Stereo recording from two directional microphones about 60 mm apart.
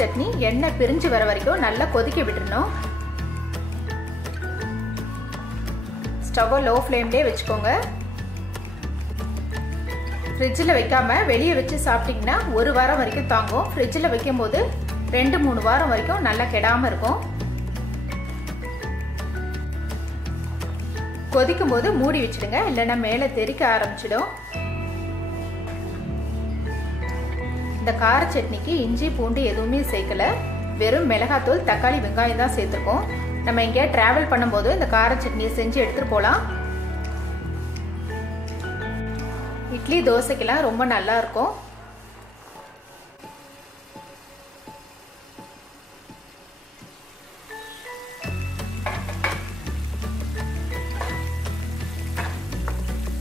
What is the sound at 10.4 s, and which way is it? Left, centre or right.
A woman's voice, left.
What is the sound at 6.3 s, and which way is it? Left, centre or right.
A woman's voice, left.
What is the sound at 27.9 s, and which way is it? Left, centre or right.
A woman's voice, left.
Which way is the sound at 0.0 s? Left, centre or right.
Left.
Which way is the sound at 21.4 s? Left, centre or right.
Left.